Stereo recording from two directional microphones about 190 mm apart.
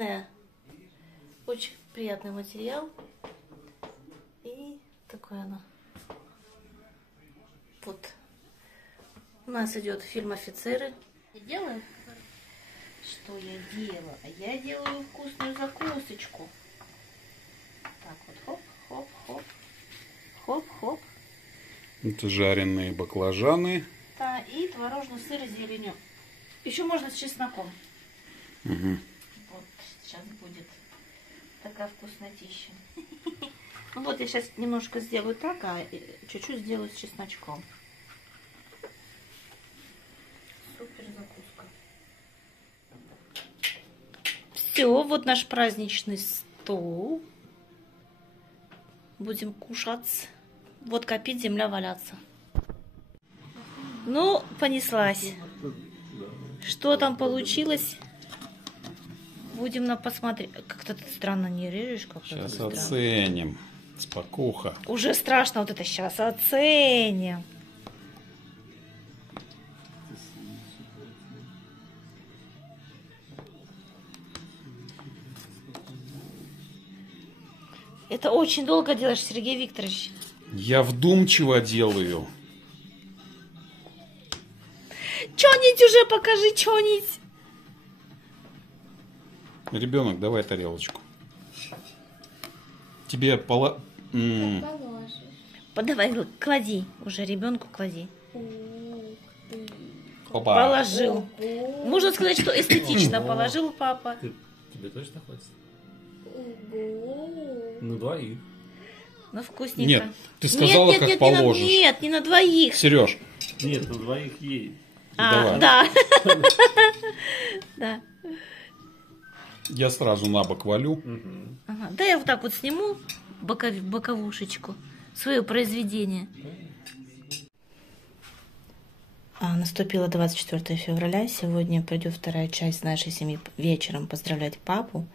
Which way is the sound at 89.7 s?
30° right (ahead or behind).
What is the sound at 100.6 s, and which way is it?
A woman's voice, centre (ahead or behind).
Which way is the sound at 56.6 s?
Centre (ahead or behind).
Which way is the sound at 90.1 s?
30° right (ahead or behind).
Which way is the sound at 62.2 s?
35° right (ahead or behind).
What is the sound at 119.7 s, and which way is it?
Speech, 50° right (ahead or behind).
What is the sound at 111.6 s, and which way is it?
A woman's voice, centre (ahead or behind).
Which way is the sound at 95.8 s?
Centre (ahead or behind).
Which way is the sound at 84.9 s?
Centre (ahead or behind).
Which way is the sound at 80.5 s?
25° right (ahead or behind).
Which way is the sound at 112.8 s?
35° right (ahead or behind).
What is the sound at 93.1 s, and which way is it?
Speech, 30° right (ahead or behind).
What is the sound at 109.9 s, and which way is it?
Speech, 45° right (ahead or behind).